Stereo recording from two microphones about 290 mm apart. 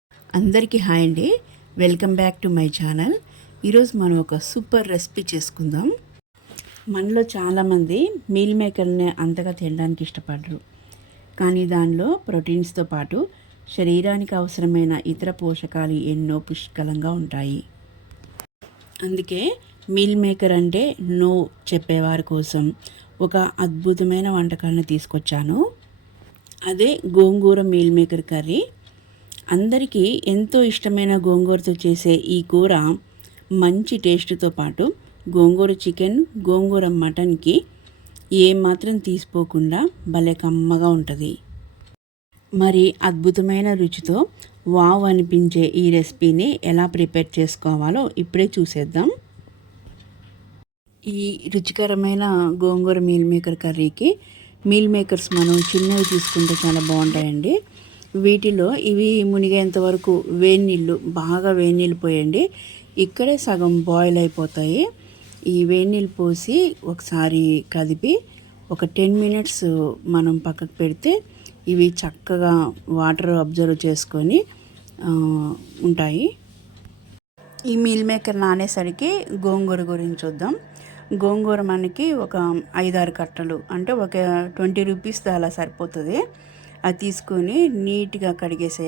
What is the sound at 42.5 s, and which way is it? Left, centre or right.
Speech, centre.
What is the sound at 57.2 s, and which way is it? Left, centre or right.
Speech, centre.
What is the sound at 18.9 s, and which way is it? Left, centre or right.
Speech, right.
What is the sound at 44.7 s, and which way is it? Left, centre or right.
Speech, centre.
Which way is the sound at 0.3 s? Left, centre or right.
Right.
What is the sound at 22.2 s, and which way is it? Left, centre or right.
Speech, right.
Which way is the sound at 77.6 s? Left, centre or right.
Centre.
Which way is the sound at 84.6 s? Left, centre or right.
Centre.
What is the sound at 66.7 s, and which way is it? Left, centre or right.
Speech, centre.